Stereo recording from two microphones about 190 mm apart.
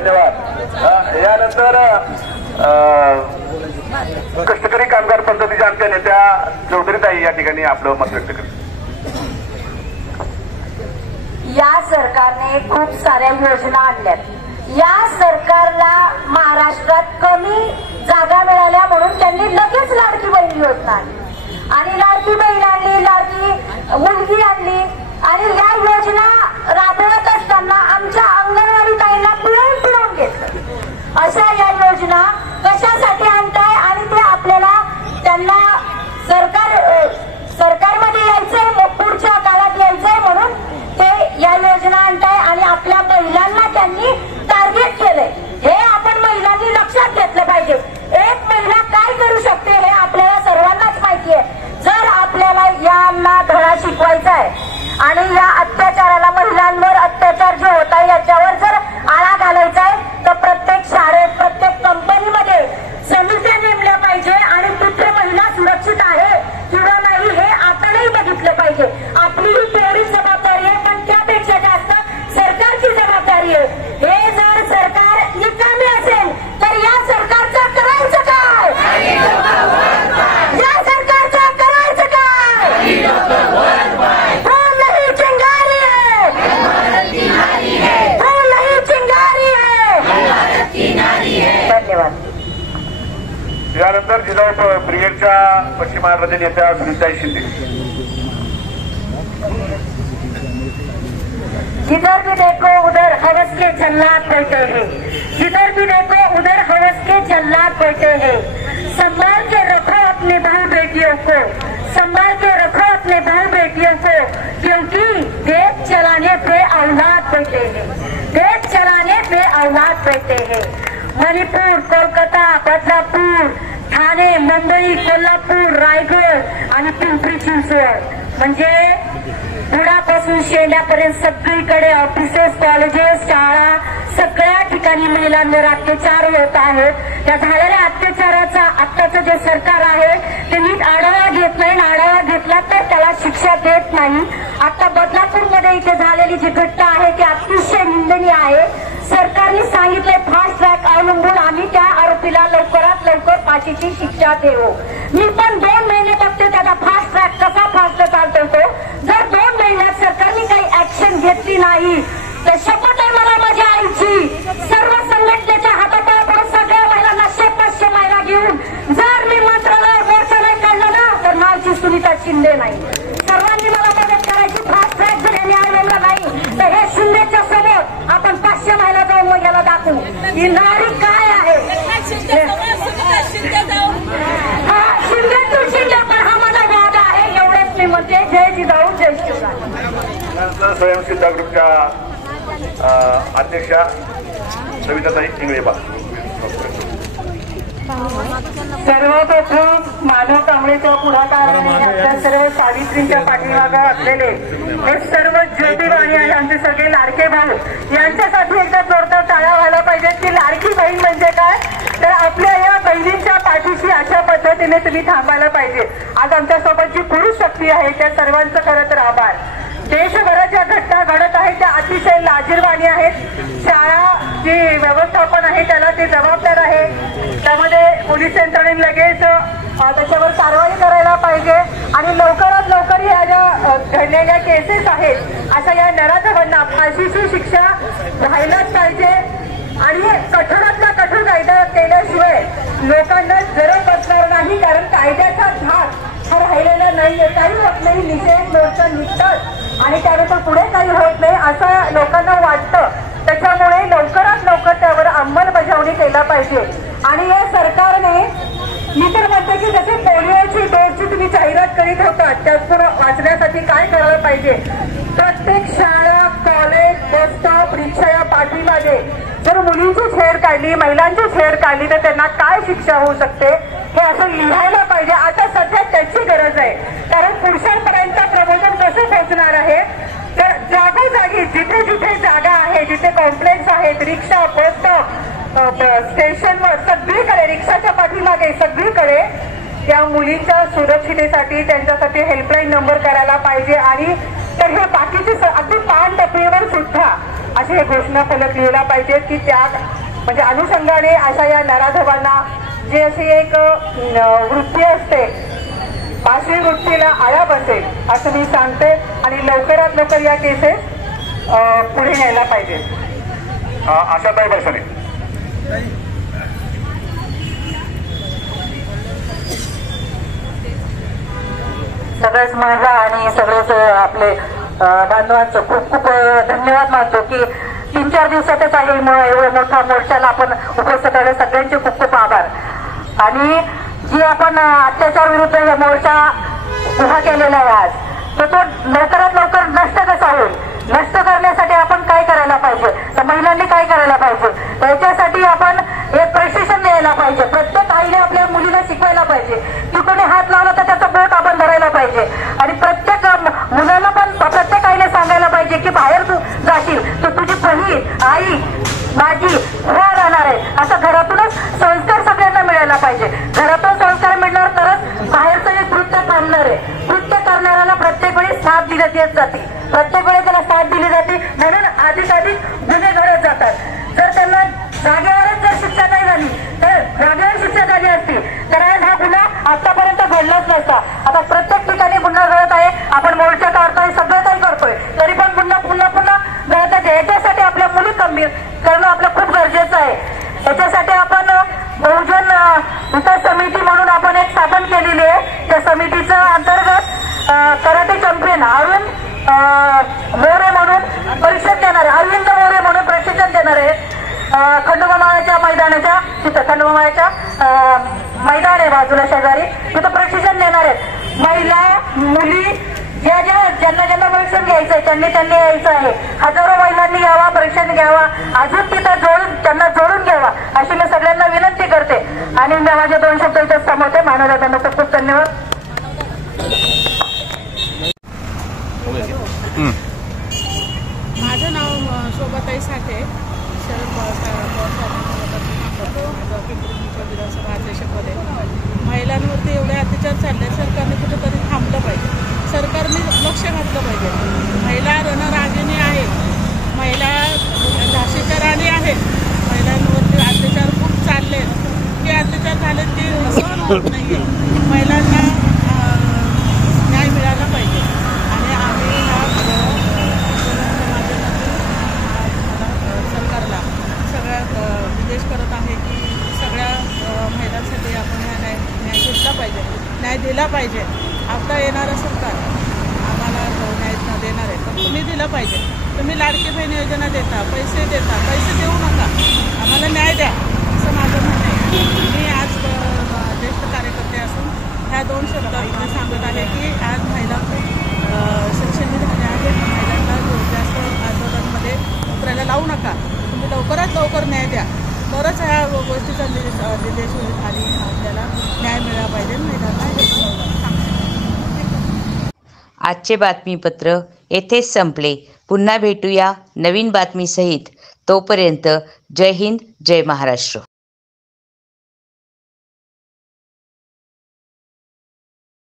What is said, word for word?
धन्यवाद। यानंतर कष्टकरी कामगार पद्धतीच्या आमच्या नेत्या चौधरीताई या ठिकाणी आपलं मत व्यक्त करतात। या सरकारने खूप साऱ्या योजना आणल्यात। या सरकारला महाराष्ट्रात कमी जागा मिळाल्या म्हणून त्यांनी लगेच लाडकी बहीण योजना आणली आणि लाडकी बहीण आणली, लाडकी मुलगी आणली आणि या योजना राबवत असताना आमच्या अंगणवाडी ताईंना पिळून पिळून घेतलं। अशा या योजना कशासाठी आणताय आणि ते आपल्याला त्यांना सरकार सरकारमध्ये यायचंय, पुढच्या काळात यायचंय म्हणून ते या योजना आणताय आणि आपल्या महिलांना त्यांनी टार्गेट केलंय। हे आपण महिलांनी लक्षात घेतलं पाहिजे। एक महिला काय करू शकते हे आपल्याला सर्वांनाच माहिती आहे। जर आपल्याला यांना धडा शिकवायचा आहे आणि या अत्याचाराला, महिलांवर अत्याचार जे होत आहे याच्यावर जर आळा घालायचा आहे तर प्रत्येक शाळेत, प्रत्येक कंपनीमध्ये समित्या नेमल्या पाहिजे आणि तिथे महिला सुरक्षित आहे किंवा नाही हे आपणही बघितलं पाहिजे। आपली ही तेवढीच जबाबदारी आहे, पण त्यापेक्षा जास्त सरकारची जबाबदारी आहे। हे जर सरकार निकामी असेल तर या सरकारचं करायचं काय? या सरकारचं करायचं काय? फूल नहीं चिंगारी है, फूल नहीं चिंगारी है। धन्यवाद। यानंतर जिल्हा ब्रिगेडच्या पश्चिम महाराष्ट्राच्या नेत्या सुनीताई शिंदे। जिधर भी देखो उधर हवस के जल्लाद बैठे हैं, जिधर भी देखो उधर हवस के जल्लाद बैठे हैं। संभाल के रखो अपने बहू बेटियों को, संभाल के रखो अपने बहू बेटियों को, क्योंकि देश चलाने पे औलाद बैठे हैं, देश चलाने पे औलाद बैठे हैं। मणिपुर, कोलकाता, बदलापूर, ठाणे, मुंबई, कोल्हापूर, रायगड आणि पिंपरी चिंचवड म्हणजे बुडापासून शेंड्यापर्यंत सगळीकडे ऑफिसेस, कॉलेजेस, शाळा सगळ्या ठिकाणी महिलांवर अत्याचार होत आहेत। त्या झालेल्या अत्याचाराचा आत्ताचं जे सरकार आहे ते नीट आढावा घेत नाही, आढावा घेतला तर त्याला शिक्षा देत नाही। आता बदलापूरमध्ये इथे झालेली जी घटना आहे ती अतिशय निंदनीय आहे। सरकारने सांगितले फास्ट ट्रॅक अवलंबून आम्ही त्या आरोपीला लवकरात लवकर फाशीची शिक्षा देऊ। मी पण दोन महिने बघते त्याचा फास्ट ट्रॅक कसा फास्ट चालतो तो। जर दोन महिन्यात सरकारने काही ऍक्शन घेतली नाही तर शपथ आहे मला माझ्या आईची, सर्व संघटनेच्या हातापायापुढे सगळ्या महिलांना शे पाचशे महिला घेऊन जर मी मंत्रालयावर मोर्चा नाही काढला ना तर नावची सुनीता शिंदे नाही। सर्वांनी मला मदत करायची। फास्ट ट्रॅक जर यांनी आणलेला नाही तर हे शिंदेच्या समोर आपण पाचशे महिला जाऊन मग याला दाखवू ही नारी काय आहे। हा शिंदे तू शिंदे, पण हा माझा वाद आहे एवढेच मी म्हणते। जय जिजाऊ, जय शिवराय। स्वयंसिद्धा ग्रुपच्या अध्यक्षा सविताताई इंगळेबा। सर्वप्रथम मानव कांबळेच्या पुढाकाराने आमच्या सर्व सावित्रींच्या पाठीमागे असलेले हे सर्व ज्योतिवाणी आणि आमचे सगळे लाडके भाऊ यांच्यासाठी एकदा जोरदार टाळ्या व्हायला पाहिजेत की लाडकी बहीण म्हणजे काय तर आपल्या या बहिणींच्या पाठीशी अशा पद्धतीने तुम्ही थांबायला पाहिजे। आज आमच्यासोबत जी पुरुष शक्ती आहे त्या सर्वांचं खरं तर आभार। देशभराच्या घटना घडत आहेत त्या अतिशय लाजिरवाणी आहेत। शाळा जी व्यवस्थापन आहे त्याला ते जबाबदार आहे, त्यामध्ये पोलीस यंत्रणेने लगेच त्याच्यावर कारवाई करायला पाहिजे आणि लवकरात लवकर या ज्या घडलेल्या केसेस आहेत अशा या नराधमांना फाशीची शिक्षा व्हायलाच पाहिजे आणि कठोरातला कठोर कायदा केल्याशिवाय लोकांना जरब बसणार नाही, कारण कायद्याचा धाक हा राहिलेला नाहीये। काही होत नाही, निषेध मोर्चा निघतात आणि त्यानंतर पुढे काही होत नाही असं लोकांना वाटतं। त्याच्यामुळे लवकरात लवकर त्यावर अंमलबजावणी केला पाहिजे आणि या सरकारने मी तर म्हणते की जसे पोलिओची डोसची तुम्ही जाहिरात करीत होता त्याचबरोबर वाचण्यासाठी काय करायला पाहिजे, प्रत्येक शाळा कॉलेज बस स्टॉप रिक्षाच्या पाठीमागे जर मुलींची छेड काढली महिलांची छेड काढली तर त्यांना काय शिक्षा होऊ शकते हे असं लिहायला पाहिजे. आता सध्या त्याची गरज आहे कारण पुरुषांपर्यंत प्रबोधन कसं पोहोचणार आहे तर जागोजागी जिथे जिथे जागा आहे जिथे कॉम्प्लेक्स आहेत रिक्षा बस स्टॉप स्टेशनवर सगळीकडे रिक्षाच्या पाठीमागे सगळीकडे त्या मुलींच्या सुरक्षितेसाठी त्यांच्यासाठी हेल्पलाईन नंबर करायला पाहिजे. आणि तर हे बाकीचे अगदी पान टपरीवर सुद्धा असे हे घोषणा फलक लिहिला पाहिजेत की त्या म्हणजे अनुषंगाने अशा या नराधमांना जे अशी एक वृत्ती असते पाशवी वृत्तीला आळा बसेल असं मी सांगते आणि लवकरात लवकर या केसेस पुढे न्यायला पाहिजे. आशाताई बरसाने. सगळेच महिला आणि सगळेच आपले बांधवांचं खूप खूप धन्यवाद मानतो की तीन चार दिवसातच आहे एवढ्या मोठ्या मोर्चाला आपण उपस्थित आहे. सगळ्यांचे खूप खूप आभार. आणि जी आपण अत्याचार विरुद्ध हे मोर्चा उभा केलेला आहे आज तर तो लवकरात लवकर नष्ट कसा होईल, नष्ट करण्यासाठी आपण काय करायला पाहिजे तर महिलांनी काय करायला पाहिजे त्याच्यासाठी आपण एक प्रशिक्षण द्यायला पाहिजे. प्रत्येक आईने आपल्या मुलीला शिकवायला पाहिजे की कोणी हात लावला तर त्याचा बोट आपण धरायला पाहिजे. आणि प्रत्येक मुलाला पण प्रत्येक आईने सांगायला पाहिजे की बाहेर तू जाशील तर तुझी बहीण आई माझी उभा राहणार आहे असं घरातूनच संस्कार सगळ्यांना मिळायला पाहिजे. घरातून संस्कार मिळणार तरच बाहेरचं जे कृत्य थांबणार आहे. कृत्य करणाऱ्याला प्रत्येक वेळी साथ दिली देत जाते, प्रत्येक वेळी त्याला साथ दिली जाते म्हणून अधिकाधिक गुन्हे घडत जातात. जर त्यांना जागेवरच जर शिक्षा नाही झाली तर जागेवर शिक्षा झाली असती तर आज हा गुन्हा आतापर्यंत घडलाच नसता. आता प्रत्येक ठिकाणी गुन्हा घडत आहे, आपण मोर्चा काढतोय सगळं काही करतोय तरी पण गुन्हा पुन्हा पुन्हा घडत आहे. याच्यासाठी आपल्या मुली गंभीर करणं आपलं खूप गरजेचं आहे. याच्यासाठी आपण बहुजन विकास समिती म्हणून आपण एक स्थापन केलेली आहे. त्या समितीच्या अंतर्गत कराटे चॅम्पियन अरविंद मोरे म्हणून प्रशिक्षण देणार आहे, अरविंद मोरे म्हणून प्रशिक्षण देणार आहे. खंडोबामाळ्याच्या मैदानाच्या तिथं खंडोबामाळ्याच्या मैदान आहे बाजूला शेजारी तिथं प्रशिक्षण देणार आहेत. महिला मुली ज्या ज्या ज्यांना ज्यांना प्रशिक्षण घ्यायचं आहे त्यांनी त्यांनी यायचं आहे. हजारो महिलांनी यावा, प्रशिक्षण घ्यावा, अजून तिथं जोडून त्यांना जोडून घ्यावा अशी मी सगळ्यांना विनंती करते. आणि मी माझे दोन शब्द इथं थांबवते. मानवदादांना खूप खूप धन्यवाद. माझं नाव शोभाताई साठे, शरद विधानसभा अध्यक्षपद आहे. महिलांवरती एवढे अत्याचार चालले सरकारने कुठेतरी थांबलं पाहिजे, सरकारने लक्ष घातलं पाहिजे. महिला रणरागिणी आहेत, महिला झाशीच्या राणी आहेत. महिलांवरती अत्याचार खूप चालले ते अत्याचार झाले ते सहन होत नाही आहे. महिलांना न्याय मिळाला पाहिजे आणि आम्ही ह्या सरकारला सगळ्या निर्देश करत आहे की सगळ्या महिलांसाठी आपण न्याय न्याय घेतला पाहिजे, न्याय दिला पाहिजे. आता येणारं सरकार आम्हाला न्याय देणार आहे पण तुम्ही दिलं पाहिजे. तुम्ही लाडकी बहीण योजना देता, पैसे देता, पैसे देऊ नका, आम्हाला न्याय द्या असं माझं म्हणणं आहे. मी आज ज्येष्ठ कार्यकर्ते असून ह्या दोन शब्दात मी सांगत आहे की आज महिला खूप शिक्षित झाल्या आहेत. महिलांना जास्त आंदोलनामध्ये उतरायला लावू नका, तुम्ही लवकरात लवकर न्याय द्या तरच ह्या गोष्टीचा निर्देश होईल आणि आपल्याला न्याय मिळाला पाहिजे. महिलांना आजचे बातमीपत्र येथेच संपले. पुन्हा भेटूया नवीन बातमीसहित. तोपर्यंत जय हिंद, जय महाराष्ट्र.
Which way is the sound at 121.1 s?
55° right (ahead or behind).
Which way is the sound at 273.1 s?
25° right (ahead or behind).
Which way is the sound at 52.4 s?
15° right (ahead or behind).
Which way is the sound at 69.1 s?
45° right (ahead or behind).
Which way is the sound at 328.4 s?
5° right (ahead or behind).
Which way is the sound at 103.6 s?
60° right (ahead or behind).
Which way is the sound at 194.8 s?
45° right (ahead or behind).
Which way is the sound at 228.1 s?
55° right (ahead or behind).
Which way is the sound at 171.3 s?
55° right (ahead or behind).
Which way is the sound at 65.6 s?
55° right (ahead or behind).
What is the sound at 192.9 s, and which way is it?
A woman's voice, 50° right (ahead or behind).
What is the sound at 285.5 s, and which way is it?
A man's voice, 45° right (ahead or behind).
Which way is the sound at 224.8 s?
55° right (ahead or behind).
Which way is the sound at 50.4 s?
25° right (ahead or behind).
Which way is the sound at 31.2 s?
20° right (ahead or behind).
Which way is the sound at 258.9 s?
35° left (ahead or behind).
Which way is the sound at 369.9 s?
25° left (ahead or behind).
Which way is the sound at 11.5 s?
25° right (ahead or behind).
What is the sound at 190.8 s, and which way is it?
A woman's voice, 50° right (ahead or behind).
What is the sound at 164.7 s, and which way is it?
Shofar, 55° right (ahead or behind).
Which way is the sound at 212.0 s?
55° right (ahead or behind).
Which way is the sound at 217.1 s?
45° right (ahead or behind).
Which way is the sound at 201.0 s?
35° right (ahead or behind).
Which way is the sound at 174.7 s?
50° right (ahead or behind).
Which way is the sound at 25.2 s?
30° right (ahead or behind).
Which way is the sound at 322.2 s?
15° right (ahead or behind).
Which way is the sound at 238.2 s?
65° left (ahead or behind).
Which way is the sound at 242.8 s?
55° left (ahead or behind).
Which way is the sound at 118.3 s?
65° right (ahead or behind).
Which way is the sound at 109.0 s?
65° right (ahead or behind).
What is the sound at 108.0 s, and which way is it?
A man's voice, 50° right (ahead or behind).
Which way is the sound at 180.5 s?
50° right (ahead or behind).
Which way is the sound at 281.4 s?
55° right (ahead or behind).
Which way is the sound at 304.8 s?
35° right (ahead or behind).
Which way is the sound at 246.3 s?
40° left (ahead or behind).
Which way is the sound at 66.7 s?
55° right (ahead or behind).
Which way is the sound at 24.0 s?
25° right (ahead or behind).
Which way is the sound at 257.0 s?
25° left (ahead or behind).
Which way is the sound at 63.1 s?
60° right (ahead or behind).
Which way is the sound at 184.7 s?
55° right (ahead or behind).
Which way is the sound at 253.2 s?
5° left (ahead or behind).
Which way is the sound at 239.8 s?
65° left (ahead or behind).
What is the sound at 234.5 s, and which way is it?
Chatter, 55° left (ahead or behind).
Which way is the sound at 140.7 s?
50° right (ahead or behind).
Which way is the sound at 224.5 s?
70° right (ahead or behind).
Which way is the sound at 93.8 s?
20° right (ahead or behind).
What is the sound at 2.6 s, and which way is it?
Speech, 15° right (ahead or behind).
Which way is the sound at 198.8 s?
45° right (ahead or behind).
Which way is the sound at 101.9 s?
25° right (ahead or behind).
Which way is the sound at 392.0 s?
15° right (ahead or behind).